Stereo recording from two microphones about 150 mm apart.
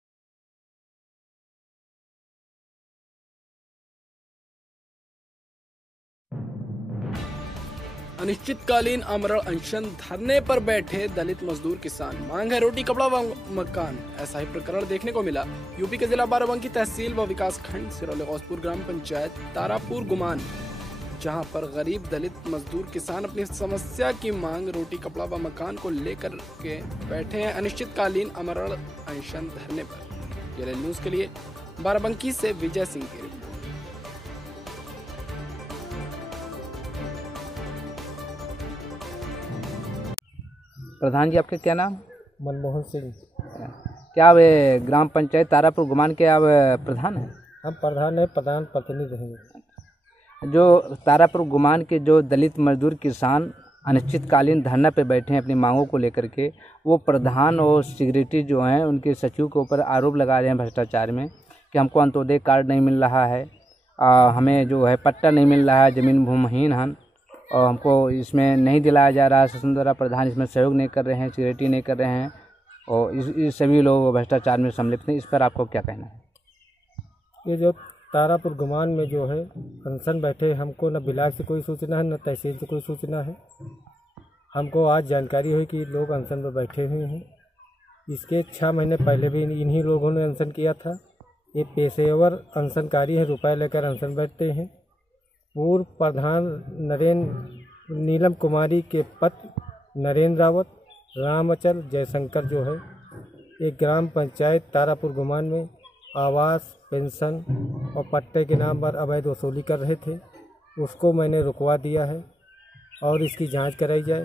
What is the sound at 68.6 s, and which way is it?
A man's voice, 50° left (ahead or behind).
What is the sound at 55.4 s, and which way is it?
Speech, 45° left (ahead or behind).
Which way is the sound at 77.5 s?
40° left (ahead or behind).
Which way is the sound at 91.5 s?
40° left (ahead or behind).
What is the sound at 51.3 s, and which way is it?
A man's voice, 20° left (ahead or behind).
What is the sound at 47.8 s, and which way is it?
A man's voice, 35° left (ahead or behind).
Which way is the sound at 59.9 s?
10° left (ahead or behind).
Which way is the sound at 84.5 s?
40° left (ahead or behind).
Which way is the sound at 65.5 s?
50° left (ahead or behind).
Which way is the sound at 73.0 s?
45° left (ahead or behind).